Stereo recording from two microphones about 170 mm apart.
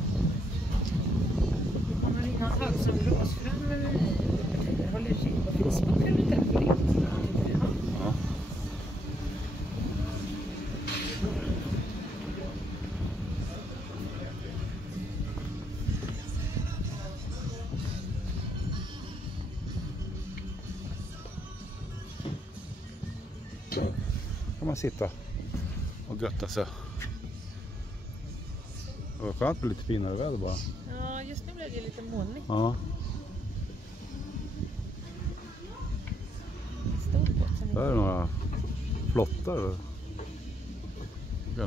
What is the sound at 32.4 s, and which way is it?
Speech, 25° left (ahead or behind).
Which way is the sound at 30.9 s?
50° right (ahead or behind).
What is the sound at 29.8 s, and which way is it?
Speech, 30° left (ahead or behind).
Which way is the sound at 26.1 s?
Centre (ahead or behind).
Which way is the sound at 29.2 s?
10° left (ahead or behind).